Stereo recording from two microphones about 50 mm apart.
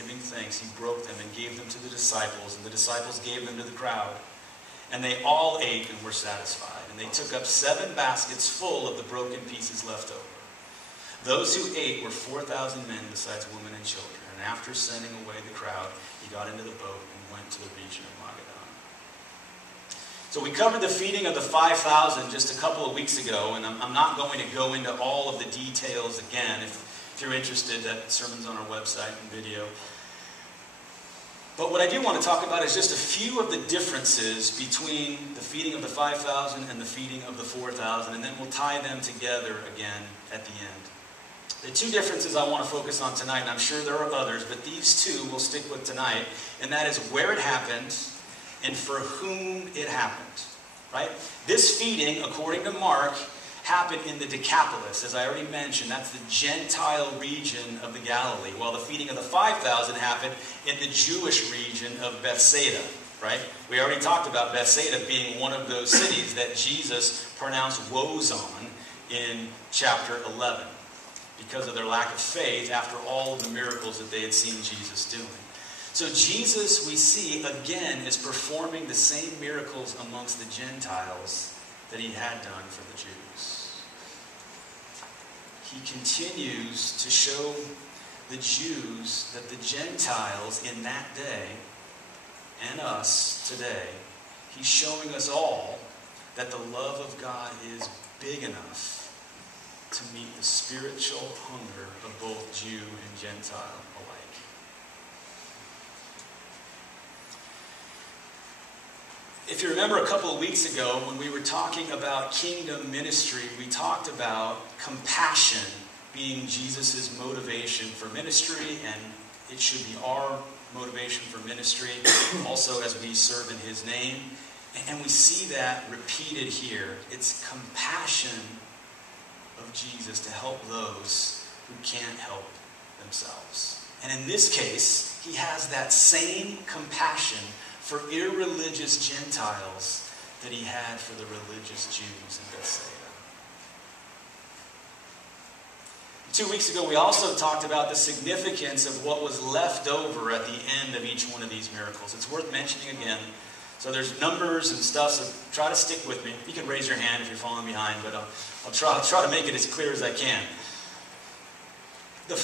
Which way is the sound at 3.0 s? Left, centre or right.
Centre.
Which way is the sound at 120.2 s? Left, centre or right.
Centre.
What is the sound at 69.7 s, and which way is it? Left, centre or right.
Speech, centre.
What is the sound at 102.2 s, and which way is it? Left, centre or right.
A man's voice, centre.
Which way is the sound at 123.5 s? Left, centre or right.
Centre.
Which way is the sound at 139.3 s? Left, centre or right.
Centre.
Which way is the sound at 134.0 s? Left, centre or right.
Centre.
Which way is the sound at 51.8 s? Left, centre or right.
Centre.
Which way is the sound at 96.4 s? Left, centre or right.
Centre.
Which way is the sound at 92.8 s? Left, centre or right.
Centre.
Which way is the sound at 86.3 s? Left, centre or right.
Centre.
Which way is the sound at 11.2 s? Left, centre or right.
Centre.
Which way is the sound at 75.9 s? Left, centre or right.
Centre.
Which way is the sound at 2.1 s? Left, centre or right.
Centre.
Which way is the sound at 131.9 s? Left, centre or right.
Centre.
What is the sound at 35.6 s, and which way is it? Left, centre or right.
A man's voice, centre.